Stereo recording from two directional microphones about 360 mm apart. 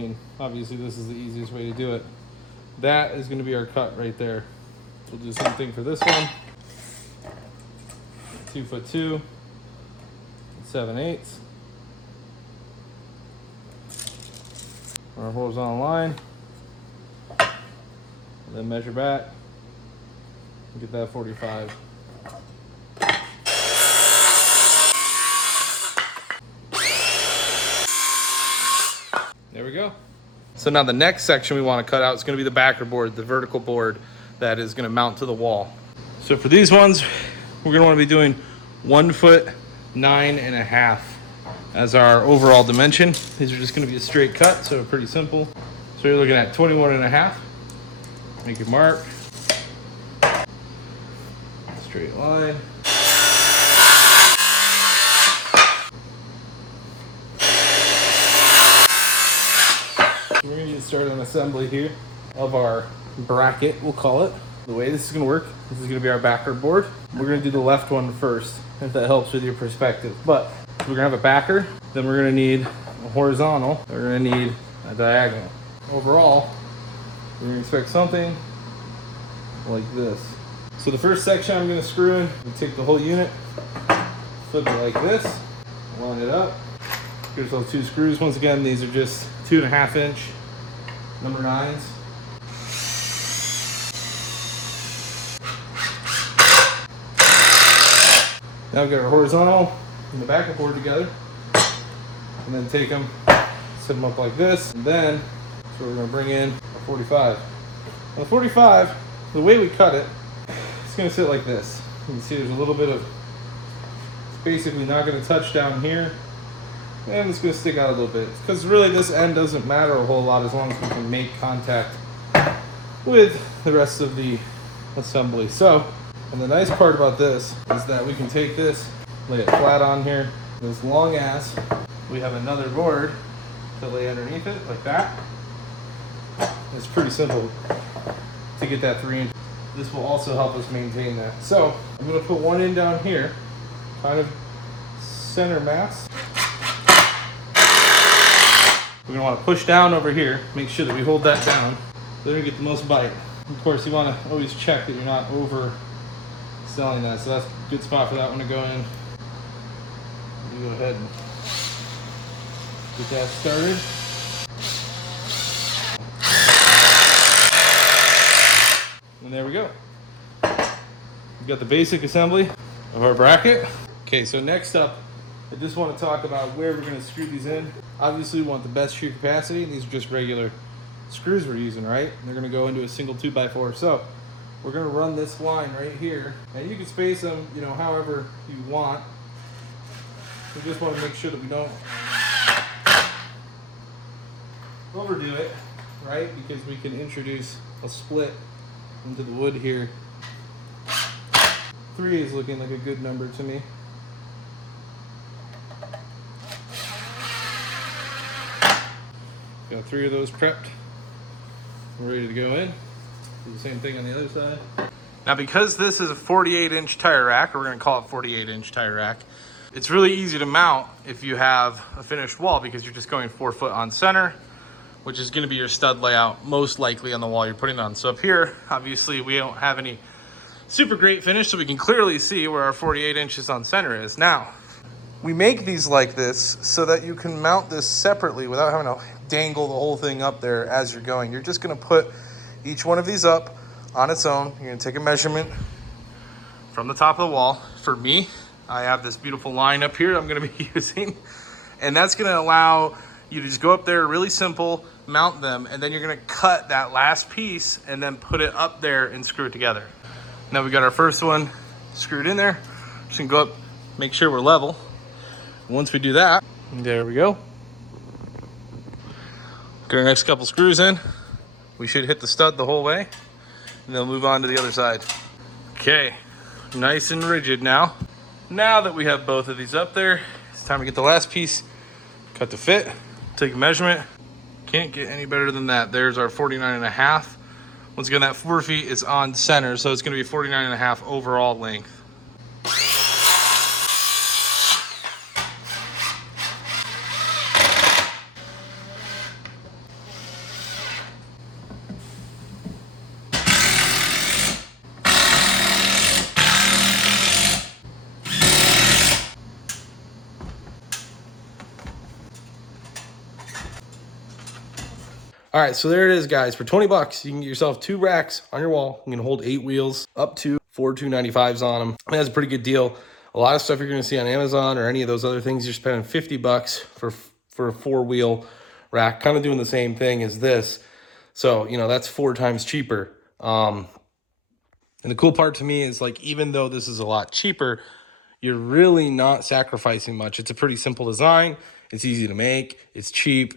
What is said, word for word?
mean, obviously this is the easiest way to do it. That is going to be our cut right there. We'll do the same thing for this one. Two foot two, seven eighths. Our horizontal line. And then measure back. And get that forty-five. There we go. So now the next section we want to cut out is going to be the backer board, the vertical board that is going to mount to the wall. So for these ones, we're going to want to be doing one foot nine and a half as our overall dimension. These are just going to be a straight cut, so pretty simple. So you're looking at twenty-one and a half. Make your mark. Straight line. We're going to get started on assembly here of our bracket, we'll call it. The way this is going to work, this is going to be our backer board. We're going to do the left one first, if that helps with your perspective. But we're going to have a backer, then we're going to need a horizontal, we're going to need a diagonal. Overall, we're going to expect something like this. So the first section I'm going to screw in, we take the whole unit, flip it like this, line it up. Here's those two screws. Once again, these are just two and a half inch number nines. Now we've got our horizontal and the backer board together. And then take them, set them up like this. And then, so we're gonna bring in a forty-five. Now the forty-five, the way we cut it, it's gonna sit like this. You can see there's a little bit of, it's basically not gonna touch down here. And it's going to stick out a little bit because really this end doesn't matter a whole lot as long as we can make contact with the rest of the assembly. So, and the nice part about this is that we can take this, lay it flat on here, as long as we have another board to lay underneath it like that. It's pretty simple to get that three inch. This will also help us maintain that. So I'm going to put one in down here, kind of center mass. We're going to want to push down over here, make sure that we hold that down. Then we get the most bite. Of course, you want to always check that you're not overselling that. So that's a good spot for that one to go in. You go ahead and get that started. And there we go. We've got the basic assembly of our bracket. Okay, so next up, I just want to talk about where we're going to screw these in. Obviously, we want the best shear capacity. These are just regular screws we're using, right? They're going to go into a single two by four. So we're going to run this line right here, and you can space them, you know, however you want. We just want to make sure that we don't overdo it, right? Because we can introduce a split into the wood here. Three is looking like a good number to me. Got three of those prepped. We're ready to go in. Do the same thing on the other side. Now, because this is a forty-eight inch tire rack, or we're gonna call it forty-eight inch tire rack, it's really easy to mount if you have a finished wall, because you're just going four foot on center, which is gonna be your stud layout most likely on the wall you're putting on. So up here, obviously we don't have any super great finish, so we can clearly see where our forty-eight inches on center is. Now, we make these like this so that you can mount this separately without having to dangle the whole thing up there as you're going. You're just gonna put each one of these up on its own. You're gonna take a measurement from the top of the wall. For me, I have this beautiful line up here I'm gonna be using, and that's gonna allow you to just go up there, really simple, mount them, and then you're gonna cut that last piece and then put it up there and screw it together. Now we got our first one screwed in there. Just gonna go up, make sure we're level. Once we do that, there we go. Get our next couple screws in. We should hit the stud the whole way, and then we'll move on to the other side. Okay, nice and rigid now. Now that we have both of these up there, it's time to get the last piece cut to fit. Take a measurement. Can't get any better than that. There's our forty-nine and a half. Once again, that four feet is on center, so it's gonna be forty-nine and a half overall length. All right, so there it is, guys. For twenty bucks, you can get yourself two racks on your wall. You can hold eight wheels, up to four two ninety-fives on them. I mean, that's a pretty good deal. A lot of stuff you're gonna see on Amazon or any of those other things, you're spending fifty bucks for, for a four wheel rack, kind of doing the same thing as this. So, you know, that's four times cheaper. Um, and the cool part to me is, like, even though this is a lot cheaper, you're really not sacrificing much. It's a pretty simple design. It's easy to make. It's cheap.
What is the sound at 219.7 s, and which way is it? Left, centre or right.
A man's voice, centre.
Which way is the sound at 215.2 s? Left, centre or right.
Centre.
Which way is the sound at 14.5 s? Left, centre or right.
Centre.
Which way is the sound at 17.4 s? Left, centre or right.
Centre.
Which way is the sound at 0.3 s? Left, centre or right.
Centre.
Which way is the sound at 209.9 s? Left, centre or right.
Right.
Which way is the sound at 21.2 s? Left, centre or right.
Centre.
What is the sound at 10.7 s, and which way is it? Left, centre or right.
Speech, centre.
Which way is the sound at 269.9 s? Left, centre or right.
Centre.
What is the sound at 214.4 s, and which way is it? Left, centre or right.
Speech, right.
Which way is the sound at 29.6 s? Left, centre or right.
Left.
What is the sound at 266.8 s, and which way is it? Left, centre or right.
A man's voice, centre.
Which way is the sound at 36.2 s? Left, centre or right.
Left.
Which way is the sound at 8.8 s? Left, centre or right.
Centre.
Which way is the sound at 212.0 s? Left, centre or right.
Right.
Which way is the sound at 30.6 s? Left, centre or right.
Centre.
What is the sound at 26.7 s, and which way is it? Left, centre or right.
Wood, centre.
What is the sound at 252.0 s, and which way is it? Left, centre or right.
A man's voice, centre.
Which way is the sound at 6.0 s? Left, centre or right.
Centre.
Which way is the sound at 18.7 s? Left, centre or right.
Centre.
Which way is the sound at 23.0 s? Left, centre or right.
Centre.